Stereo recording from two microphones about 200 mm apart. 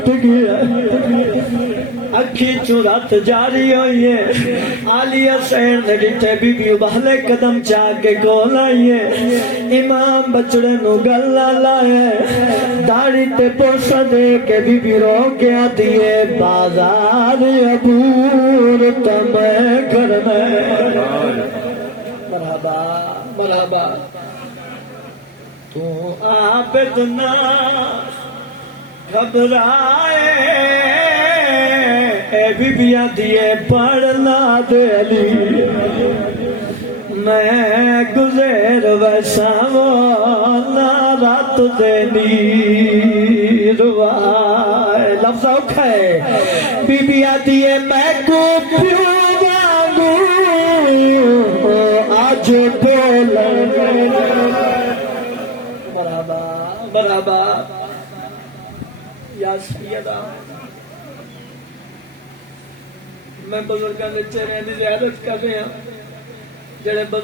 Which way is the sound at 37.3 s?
35° right (ahead or behind).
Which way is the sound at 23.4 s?
40° right (ahead or behind).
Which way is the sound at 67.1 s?
40° right (ahead or behind).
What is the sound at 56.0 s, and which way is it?
Mantra, 35° right (ahead or behind).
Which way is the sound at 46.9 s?
35° right (ahead or behind).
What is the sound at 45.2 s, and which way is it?
A man's voice, 35° right (ahead or behind).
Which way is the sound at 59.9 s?
35° right (ahead or behind).